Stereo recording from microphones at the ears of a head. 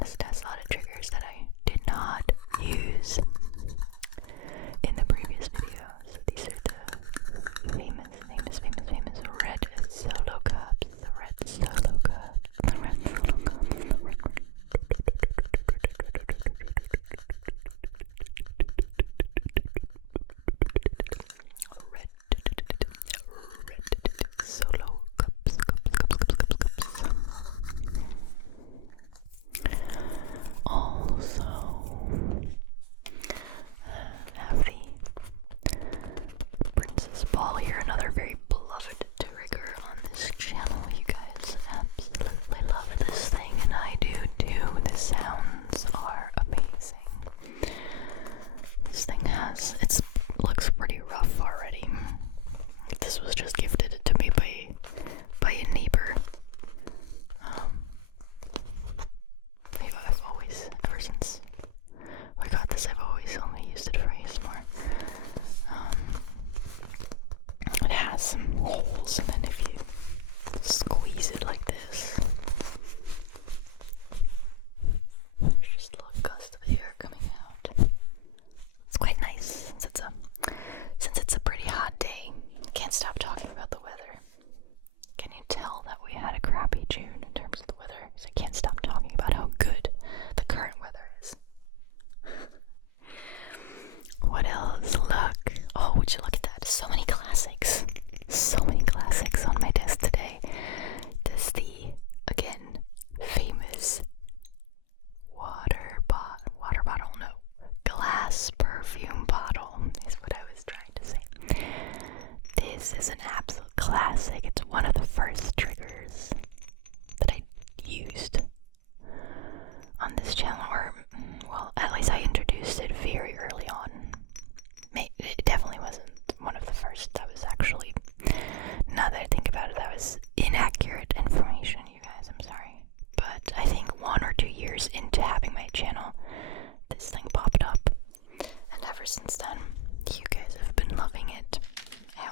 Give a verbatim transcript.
This tests a lot of triggers that I did not use in the previous videos. These are the famous, famous, famous, famous red solo cups. The red solo cups. The red solo cups. The red, red. Red, red solo cups, cups, cups, cups, cups, cups. Also, have the Princess Ball here, another very beloved trigger on this channel. You guys absolutely love this thing, and I do too. The sounds are amazing. This thing has, it looks pretty rough already. This was just gifted to me by by a neighbor. Um, I've always, ever since I got this, I've always only used it for A S M R. Um, it has some holes, and then if you squeeze it like this, there's just a little gust of air coming out. It's quite nice since it's a since it's a pretty hot day. Can't stop talking about the weather. Can you tell that we had a crappy June in terms of the weather? Because I can't stop talking about how good the current weather is. What else? Look. Oh, would you look at that? So many classics. So many classics on my desk today. There's the, again, famous water bottle. Water bottle, no. Glass perfume bottle is what I was trying to say. This is an absolute classic. It's one of the first triggers that I used on this channel, or, well, at least I introduced it very early on. It definitely wasn't one of the first. That was actually, now that I think about it, that was inaccurate information, you guys, I'm sorry. But I think one or two years into having my channel, this thing popped up, and ever since then, you guys have been loving it. I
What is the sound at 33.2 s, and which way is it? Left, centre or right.
Whispering, right.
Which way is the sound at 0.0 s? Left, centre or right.
Left.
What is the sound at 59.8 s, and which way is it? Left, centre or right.
Whispering, left.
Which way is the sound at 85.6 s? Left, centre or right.
Right.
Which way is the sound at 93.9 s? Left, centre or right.
Left.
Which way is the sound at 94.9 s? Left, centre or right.
Left.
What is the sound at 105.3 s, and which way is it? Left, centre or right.
Whispering, left.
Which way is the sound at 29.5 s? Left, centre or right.
Left.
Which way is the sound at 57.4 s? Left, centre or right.
Left.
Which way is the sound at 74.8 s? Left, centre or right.
Left.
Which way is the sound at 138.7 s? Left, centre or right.
Left.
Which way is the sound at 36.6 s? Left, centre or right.
Right.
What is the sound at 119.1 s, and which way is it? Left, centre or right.
Whispering, right.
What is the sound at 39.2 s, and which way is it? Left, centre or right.
Whispering, left.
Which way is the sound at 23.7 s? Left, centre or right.
Left.